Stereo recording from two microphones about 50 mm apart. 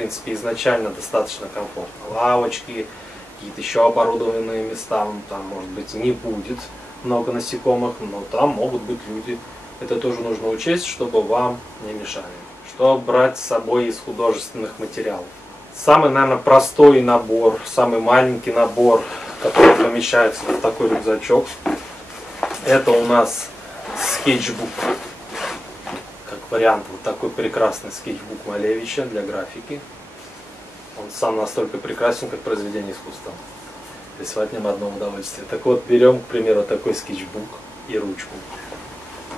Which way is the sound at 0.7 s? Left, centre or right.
Centre.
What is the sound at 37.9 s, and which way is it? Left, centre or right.
Speech, left.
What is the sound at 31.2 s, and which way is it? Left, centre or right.
Speech, centre.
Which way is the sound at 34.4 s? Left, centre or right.
Centre.